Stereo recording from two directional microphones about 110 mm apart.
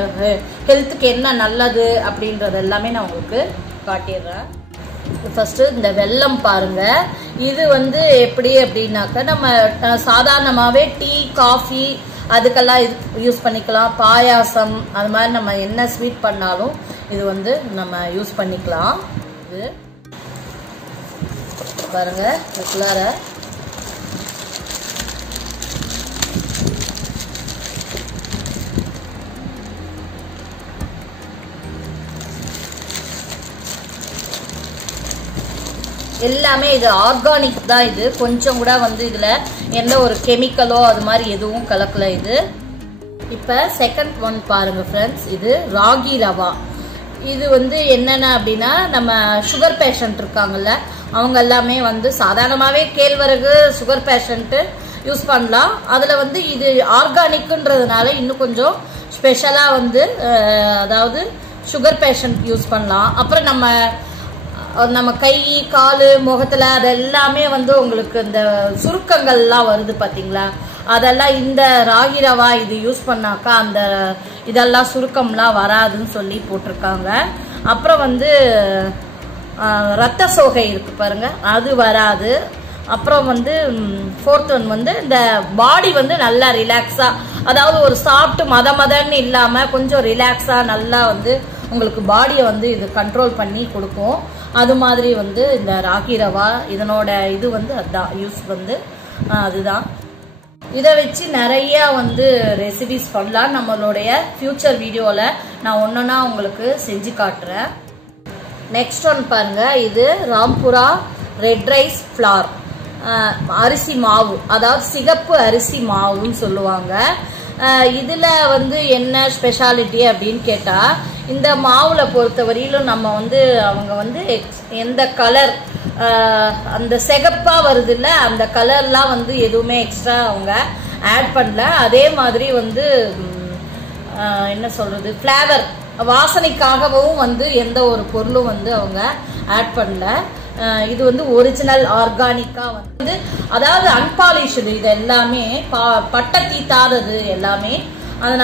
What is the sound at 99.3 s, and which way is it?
A woman's voice, 20° right (ahead or behind).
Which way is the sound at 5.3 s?
30° right (ahead or behind).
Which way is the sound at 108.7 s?
30° right (ahead or behind).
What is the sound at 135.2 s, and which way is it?
A woman's voice, 20° right (ahead or behind).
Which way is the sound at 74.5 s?
5° right (ahead or behind).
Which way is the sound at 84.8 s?
20° right (ahead or behind).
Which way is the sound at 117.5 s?
25° right (ahead or behind).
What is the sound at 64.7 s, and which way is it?
A woman's voice, 45° right (ahead or behind).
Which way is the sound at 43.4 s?
30° right (ahead or behind).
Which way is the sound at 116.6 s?
25° right (ahead or behind).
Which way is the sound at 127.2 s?
25° right (ahead or behind).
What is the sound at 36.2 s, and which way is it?
A woman's voice, 20° right (ahead or behind).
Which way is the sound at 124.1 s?
15° right (ahead or behind).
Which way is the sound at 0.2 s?
20° right (ahead or behind).